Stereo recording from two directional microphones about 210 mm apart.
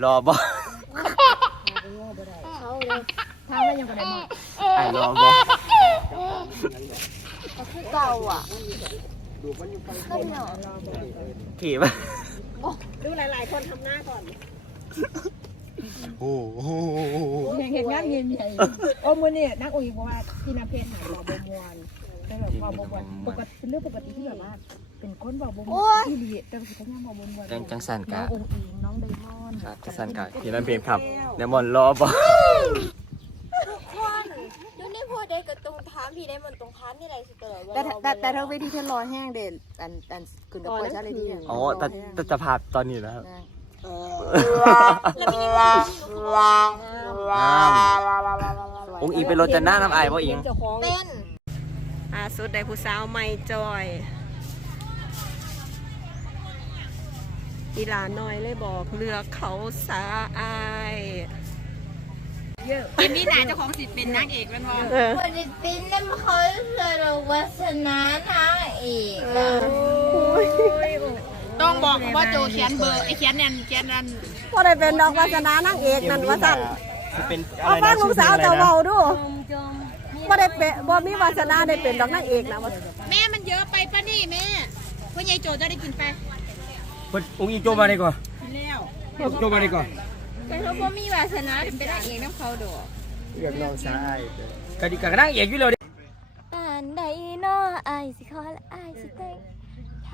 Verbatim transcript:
รอบ่เขาเลยทางได้ยังบ่ได้หมดไอ้รอบ่ก็คือเก่าอ่ะขึ้นหน่อขี่ป่ะดูหลายๆคนทำหน้าก่อนโอ้โหเห็นงานเงียบๆโอ้มือนี่นักอุ้ยบอกว่าที่นาเพชรหายเราบมวนแต่แบบว่าบมวนปกติเป็นเรื่องปกติที่แบบว่าเป็นคนบอกบมวนที่ดีแต่สุดท้ายบอกบมวนจังสันกะน้ององค์อิงน้องไดมอนด์ครับจังสันกะที่นั่นเพชรครับไดมอนด์รอป่ะทุกคนดูในพวกเด็กกับตรงท้าพี่ไดมอนด์ตรงท้านี่อะไรสุดเลยแต่แต่แต่ทั้งเวทีเทนรอแห้งเด่นอันอันขึ้นกับโปรเจกต์อะไรที่อ๋อแต่แต่จะพาตอนนี้นะครับองค์อีเป็นรถจะหน้าน้ำไอ้พ่ออิงเป็นอ่าสุดได้ผู้สาวไม่จอยอีหลาน้อยเลยบอกเลือกเขาสาอายเป็นนี่นายเจ้าของสิทธิ์เป็นนางเอกเป็นวะคนที่เป็นน้ำเขาเราวัฒนานางเอกต้องบอกว่าโจเขียนเบอร์ไอ้เขียนนั่นเขียนนั่นพอได้เป็นดอกวาสนานางเอกนั่นว่าสั่นเอาฟังลูกสาวเจ้าเบาดูพอได้เป็นบ่มีวาสนาได้เป็นดอกนางเอกนะแม่มันเยอะไปป่ะนี่แม่พ่อใหญ่โจจะได้กินไปองค์อีโจมาได้ก่อนกินแล้วโจมาได้ก่อนแต่เขาบ่มีวาสนาเป็นนางเอกน้ำเขาดอกเรียกน้องสายกระดิกกระนางเอกอยู่แล้วดิป่านใดน้ออายสิขอละอายสิแต่ง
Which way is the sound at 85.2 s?
40° left (ahead or behind).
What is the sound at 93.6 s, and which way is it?
Speech, 45° right (ahead or behind).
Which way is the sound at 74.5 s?
15° right (ahead or behind).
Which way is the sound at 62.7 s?
45° left (ahead or behind).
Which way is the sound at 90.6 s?
10° left (ahead or behind).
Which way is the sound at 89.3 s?
30° left (ahead or behind).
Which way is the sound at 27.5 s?
5° right (ahead or behind).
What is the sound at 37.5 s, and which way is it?
Speech, 15° left (ahead or behind).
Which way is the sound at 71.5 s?
30° left (ahead or behind).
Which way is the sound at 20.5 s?
50° left (ahead or behind).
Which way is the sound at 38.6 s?
10° right (ahead or behind).